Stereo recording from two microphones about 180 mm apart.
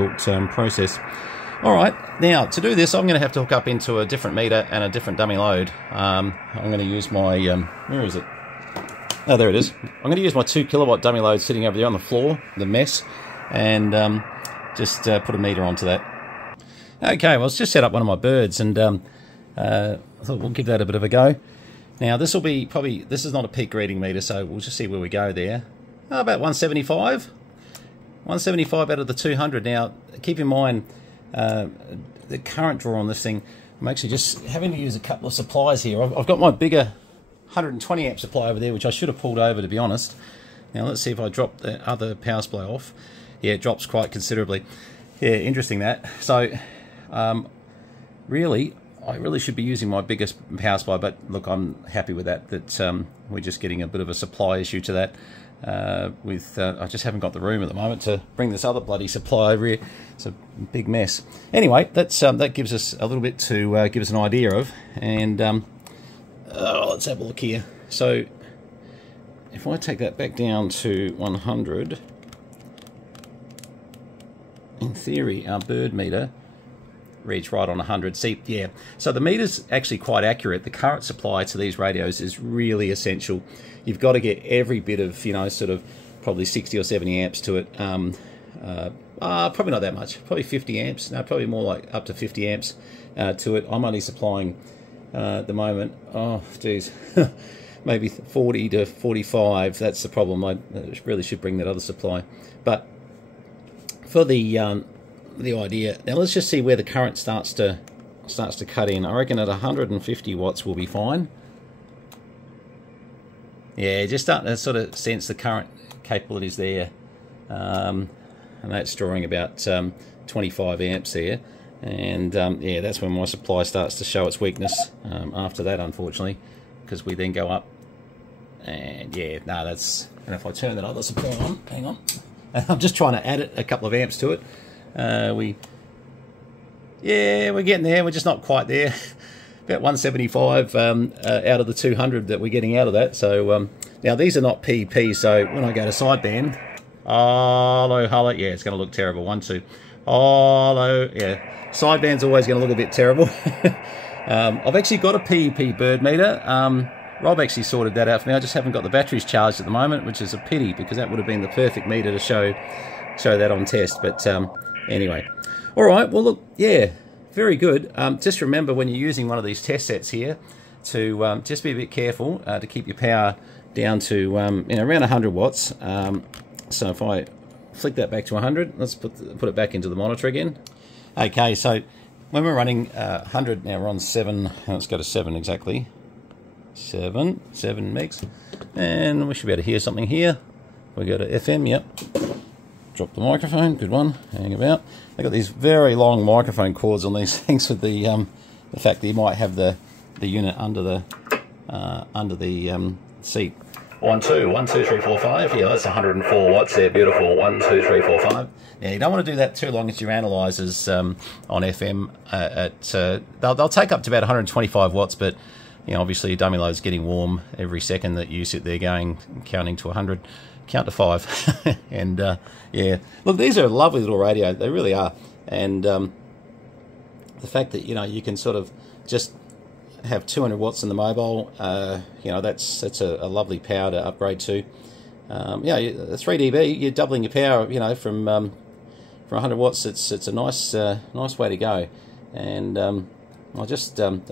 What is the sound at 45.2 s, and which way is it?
Speech, 10° left (ahead or behind).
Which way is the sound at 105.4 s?
Centre (ahead or behind).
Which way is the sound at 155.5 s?
10° left (ahead or behind).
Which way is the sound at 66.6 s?
5° left (ahead or behind).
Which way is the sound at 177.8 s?
10° left (ahead or behind).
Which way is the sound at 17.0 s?
Centre (ahead or behind).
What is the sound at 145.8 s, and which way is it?
Speech, 20° left (ahead or behind).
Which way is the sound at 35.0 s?
35° left (ahead or behind).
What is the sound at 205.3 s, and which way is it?
Speech, centre (ahead or behind).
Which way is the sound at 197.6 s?
25° left (ahead or behind).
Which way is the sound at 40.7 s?
Centre (ahead or behind).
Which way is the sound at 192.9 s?
30° left (ahead or behind).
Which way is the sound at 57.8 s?
10° right (ahead or behind).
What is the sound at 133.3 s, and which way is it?
Speech, 5° left (ahead or behind).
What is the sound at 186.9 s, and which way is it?
Speech, 5° left (ahead or behind).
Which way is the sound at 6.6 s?
20° right (ahead or behind).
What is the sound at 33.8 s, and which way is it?
A man's voice, 25° left (ahead or behind).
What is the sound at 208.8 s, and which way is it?
Speech, 5° left (ahead or behind).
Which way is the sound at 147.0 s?
5° left (ahead or behind).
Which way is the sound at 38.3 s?
45° left (ahead or behind).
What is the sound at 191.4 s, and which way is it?
Speech, 30° left (ahead or behind).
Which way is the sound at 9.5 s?
5° right (ahead or behind).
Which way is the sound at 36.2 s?
10° left (ahead or behind).